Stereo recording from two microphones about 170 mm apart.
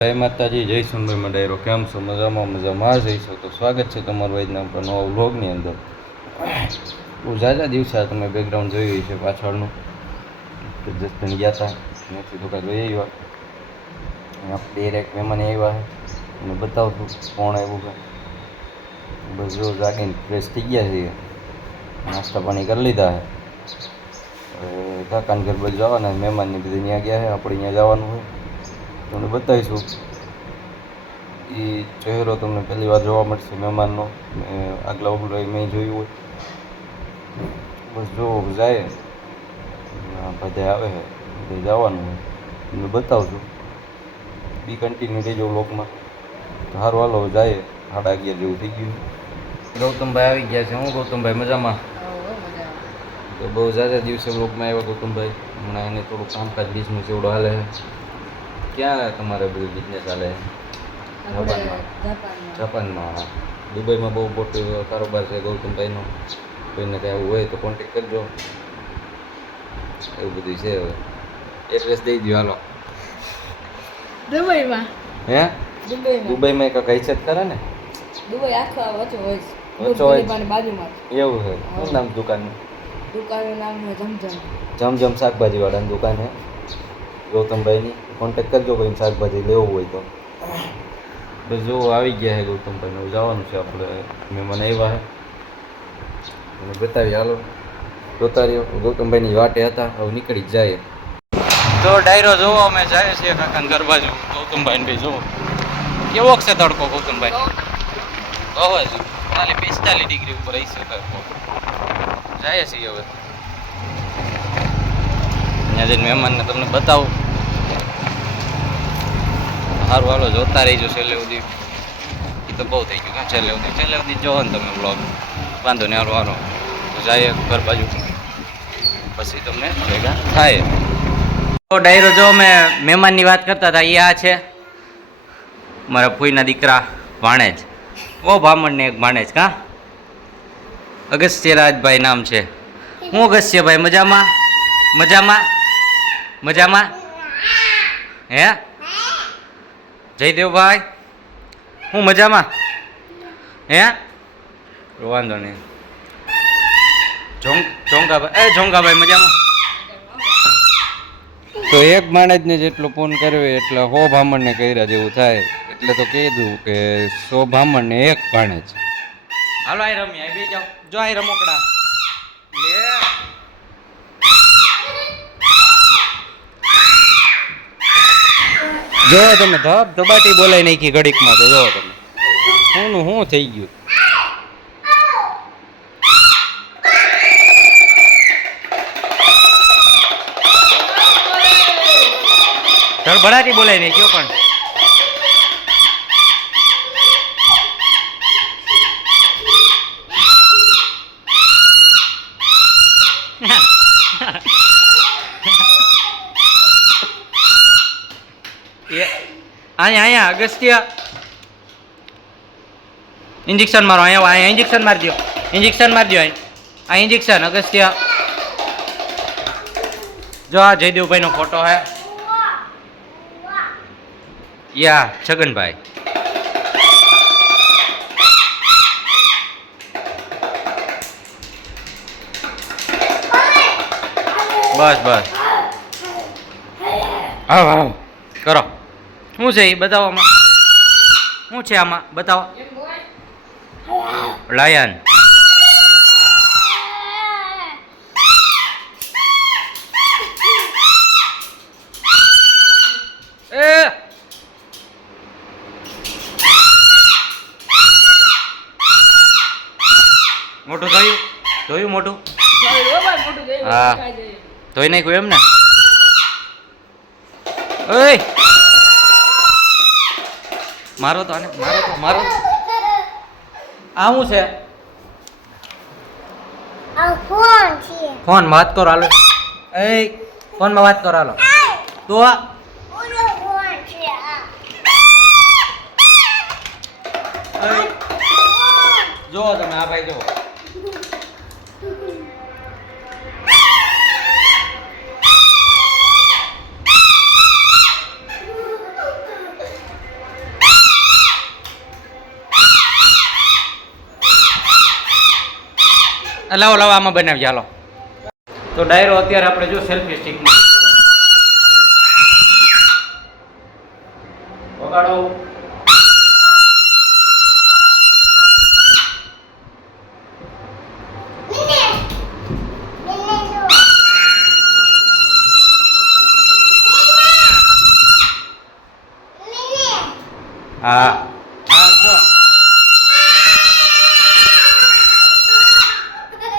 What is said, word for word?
જય માતાજી, જય સોનભાઈ મડાયરો. કેમ છો? મજામાં મજામાં જઈશો તો સ્વાગત છે તમારું આજના આપણા નવા વ્લોગની અંદર. બહુ ઝાઝા દિવસે આ તમે બેકગ્રાઉન્ડ જોયું છે પાછળનું કે જસ્ટન ગયા હતા નથી તો કાંઈ જોઈ આવ્યા. આપણે એક મહેમાન આવ્યા છે અને બતાવું છું કોણ આવ્યું છે. બસ જો જાગીને ફ્રેશ થઈ ગયા છીએ, નાસ્તા પાણી કરી લીધા છે. હવે કાકાને ઘર બાજુ જવાના, મહેમાનની બધી ત્યાં ગયા છે, આપણે અહીંયા જવાનું હોય તમને બતાવીશું. એ ચહેરો તમને પહેલી વાર જોવા મળશે મહેમાનનો, આગલા ઓગળો મેં જોયું હોય. બસ જો જાય બધા આવે છે બધે જવાનું હોય તમને બતાવશું. બી કન્ટિન્યુ રહેજો વ્લોગમાં. તો સારું હાલો જાય, સાડા અગિયાર જેવું થઈ ગયું. ગૌતમભાઈ આવી ગયા છે. હું ગૌતમભાઈ મજામાં? તો બહુ ઝાઝા દિવસે વ્લોગમાં આવ્યા ગૌતમભાઈ. હમણાં એને થોડું કામકાજ બિઝનેસ એવડો હાલે છે. ક્યાં તમારે બધું બિઝનેસ ચાલે? જાપાનમાં. જાપાનમાં દુબઈમાં બહુ મોટો કારોબાર છે ગૌતમભાઈનો. કોઈને કાંઈ એવું હોય તો કોન્ટેક કરજો. એવું બધું છે. હવે એડ્રેસ દઈ દો હાલો. દુબઈમાં હે દુબઈમાં દુબઈમાં એક કઈ છે ખરા ને? દુબઈ આખા વચ્ચે હોય વચ્ચે હોય બાજુમાં. એવું છે. શું નામ દુકાનનું? દુકાનનું નામ છે જમજમ. જમજમ શાકભાજી વાળાની દુકાન છે ગૌતમભાઈની. કોન્ટેક કરજો કોઈને શાકભાજી લેવું હોય તો. બસ જો આવી ગયા છે ગૌતમભાઈને. જવાનું છે આપણે, મહેમાન આવ્યા છે અને બતાવી હાલો. જોતા રહ્યો. ગૌતમભાઈની વાટે હતા, હવે નીકળી જ જાય. તો ડાયરો જોવો અમે જાય છીએ કાકાને ઘર બાજુ. ગૌતમભાઈને ભાઈ જોવો કેવો છે તડકો ગૌતમભાઈ. બહુ જ ખાલી પિસ્તાલીસ ડિગ્રી ઉપર રહી છે તડકો. જાય છીએ હવે ત્યાં જઈને મહેમાનને તમને બતાવું. સારું હાલો જોતા રહીજો છેલ્લે સુધી. એ તો બહુ થઈ ગયું કાં છેલ્લે સુધી છેલ્લે સુધી જોવો ને તમે બ્લોગ. વાંધો નહીં હાલો હાલો જાય ઘર બાજુ, પછી તમને ભેગા થાય. તો ડાયરો જો મેં મહેમાનની વાત કરતા હતા, એ આ છે મારા ફોઈના દીકરા ભાણેજ. ઓ ભામણને એક ભાણેજ કાં અગસ્ત્યરાજભાઈ નામ છે. હું અગસ્ત્યભાઈ મજામાં મજામાં મજામાં હે જયદેવભાઈ હું મજામાં હે? વાંધો નહીં. જોંગ જોંગાભાઈ એ જોંગાભાઈ મજામાં? તો એક માણસને જેટલો ફોન કર્યો એટલે સો ભામણને કર્યા જેવું થાય. એટલે તો કીધું કે સો ભામણને એક ભાણેજ. હાલો આય રમી, આય બે જાઓ. જો આય રમકડા લે. જો તમે ધબ ધબાટી બોલાઈ નાખી ઘડીકમાં તો જો તમે શું નું શું થઈ ગયું. ધડભડાટી બોલાઈ નાખ્યો પણ અહીંયા અહીંયા અગસ્ત્ય ઇન્જેક્શન મારો અહીંયા અહીંયા ઇન્જેક્શન મારી દો ઇન્જેક્શન મારી દો આ ઇન્જેક્શન અગસ્ત્ય. જો આ જયદેવભાઈનો ફોટો હે યા છગનભાઈ. બસ બસ હા હા કરો. શું છે એ બતાવો આમાં શું છે આમાં બતાવો. લાયન એ મોટું જોયું જોયું મોટું હા ધોઈ નાખ્યું એમ ને. ઓય મારો તો આને મારો તો મારો આ શું છે ફોન છે ફોન વાત કરો હાલો. એ ફોન માં વાત કરો હાલો. તો આ ઓલો ફોન છે આ જો તમે આ ભાઈ જો લાવો લાવો આમાં બનાવી હાલો. તો ડાયરો અત્યારે આપણે જો સેલ્ફી સ્ટિકમાં વગાડો. હા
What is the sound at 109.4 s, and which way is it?
A man's voice, 30° left (ahead or behind).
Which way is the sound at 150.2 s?
5° right (ahead or behind).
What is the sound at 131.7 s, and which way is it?
Speech, 5° left (ahead or behind).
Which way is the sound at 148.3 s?
Centre (ahead or behind).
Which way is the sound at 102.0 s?
20° left (ahead or behind).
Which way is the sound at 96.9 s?
20° left (ahead or behind).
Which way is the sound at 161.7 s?
55° right (ahead or behind).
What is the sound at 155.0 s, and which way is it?
A man's voice, 15° right (ahead or behind).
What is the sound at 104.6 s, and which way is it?
Speech, 30° left (ahead or behind).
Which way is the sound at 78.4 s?
20° right (ahead or behind).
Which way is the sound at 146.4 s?
Centre (ahead or behind).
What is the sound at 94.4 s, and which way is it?
A man's voice, 20° left (ahead or behind).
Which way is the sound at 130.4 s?
20° left (ahead or behind).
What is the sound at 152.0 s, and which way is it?
Fowl, 10° left (ahead or behind).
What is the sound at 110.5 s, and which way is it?
A man's voice, 20° left (ahead or behind).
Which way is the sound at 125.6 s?
15° right (ahead or behind).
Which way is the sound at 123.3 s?
20° left (ahead or behind).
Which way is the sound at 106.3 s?
20° left (ahead or behind).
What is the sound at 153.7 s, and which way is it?
Speech, 10° left (ahead or behind).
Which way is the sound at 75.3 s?
15° left (ahead or behind).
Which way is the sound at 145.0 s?
5° right (ahead or behind).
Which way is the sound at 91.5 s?
10° left (ahead or behind).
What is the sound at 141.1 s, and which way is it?
A man's voice, 5° right (ahead or behind).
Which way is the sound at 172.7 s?
Centre (ahead or behind).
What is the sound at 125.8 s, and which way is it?
Speech, 10° left (ahead or behind).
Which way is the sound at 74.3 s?
Centre (ahead or behind).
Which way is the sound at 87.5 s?
15° left (ahead or behind).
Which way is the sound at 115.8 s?
15° left (ahead or behind).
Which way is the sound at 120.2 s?
20° left (ahead or behind).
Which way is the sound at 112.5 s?
15° left (ahead or behind).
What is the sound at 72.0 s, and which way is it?
Speech, 75° left (ahead or behind).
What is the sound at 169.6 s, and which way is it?
Speech, centre (ahead or behind).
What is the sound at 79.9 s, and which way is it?
Speech, 10° left (ahead or behind).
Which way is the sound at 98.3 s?
15° left (ahead or behind).